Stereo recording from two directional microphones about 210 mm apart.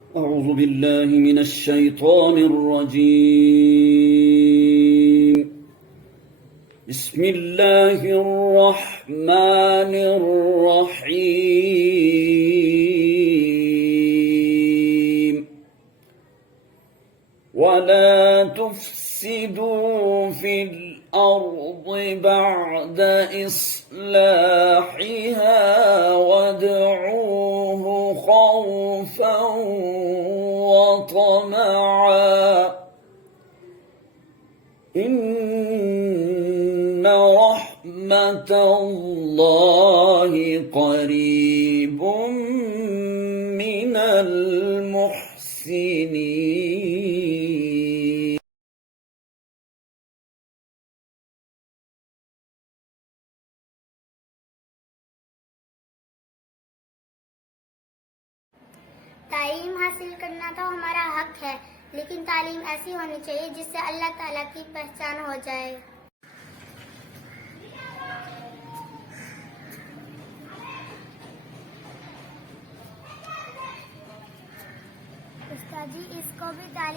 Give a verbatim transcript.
أعوذ بالله من الشيطان الرجيم بسم الله الرحمن الرحيم ولا تفسدوا في الأرض بعد إصلاحها وادعوه خوفا وطمعا إن رحمة الله قريب من المحسنين. तालीम हासिल करना तो हमारा हक है, लेकिन तालीम ऐसी होनी चाहिए जिससे अल्लाह ताला की पहचान हो जाए। उस्ताद जी, इसको भी तालीम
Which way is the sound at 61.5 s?
40° right (ahead or behind).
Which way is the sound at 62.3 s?
5° left (ahead or behind).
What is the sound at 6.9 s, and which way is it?
Mantra, 50° right (ahead or behind).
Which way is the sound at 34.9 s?
50° right (ahead or behind).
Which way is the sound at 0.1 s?
50° right (ahead or behind).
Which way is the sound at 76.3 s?
10° right (ahead or behind).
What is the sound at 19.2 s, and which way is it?
Mantra, 50° right (ahead or behind).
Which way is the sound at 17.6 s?
50° right (ahead or behind).